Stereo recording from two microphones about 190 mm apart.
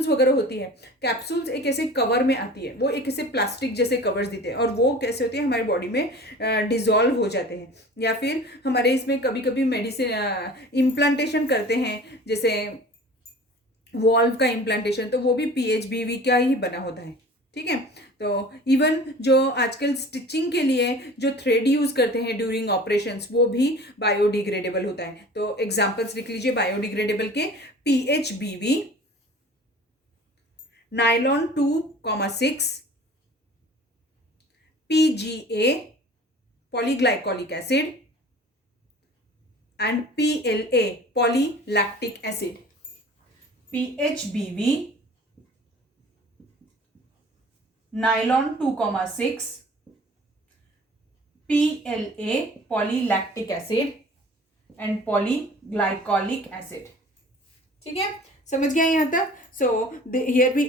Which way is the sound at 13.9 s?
60° left (ahead or behind).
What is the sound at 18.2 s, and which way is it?
A woman's voice, 60° left (ahead or behind).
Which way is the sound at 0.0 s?
60° left (ahead or behind).